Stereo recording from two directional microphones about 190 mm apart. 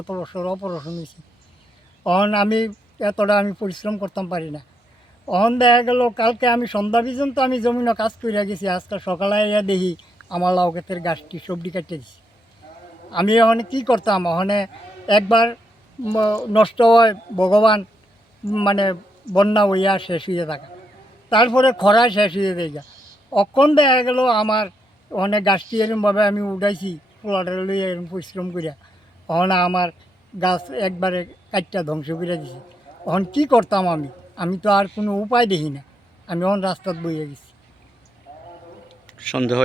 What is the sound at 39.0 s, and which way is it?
A man's voice, 5° left (ahead or behind).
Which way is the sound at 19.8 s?
25° left (ahead or behind).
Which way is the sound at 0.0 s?
25° left (ahead or behind).